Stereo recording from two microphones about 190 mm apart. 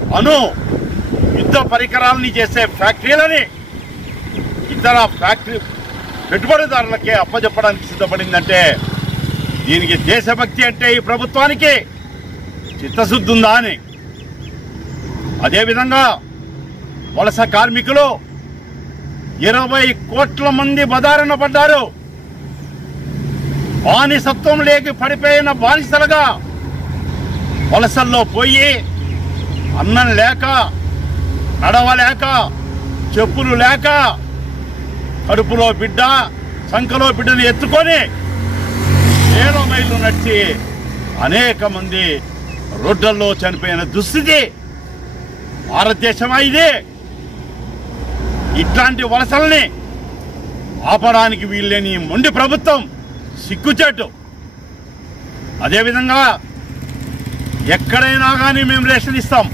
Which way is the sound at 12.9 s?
Centre (ahead or behind).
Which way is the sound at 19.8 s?
5° left (ahead or behind).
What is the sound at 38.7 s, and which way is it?
Vehicle, 50° left (ahead or behind).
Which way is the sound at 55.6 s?
5° left (ahead or behind).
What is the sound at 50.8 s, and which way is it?
A man's voice, centre (ahead or behind).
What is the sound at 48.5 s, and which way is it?
A man's voice, 5° left (ahead or behind).